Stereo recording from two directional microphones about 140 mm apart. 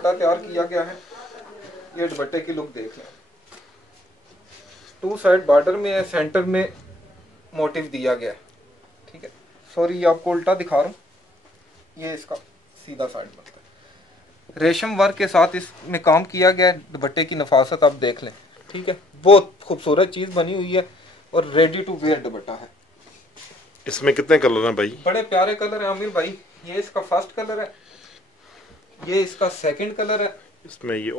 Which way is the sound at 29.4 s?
50° left (ahead or behind).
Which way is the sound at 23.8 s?
5° left (ahead or behind).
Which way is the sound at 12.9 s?
35° right (ahead or behind).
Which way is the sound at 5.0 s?
10° right (ahead or behind).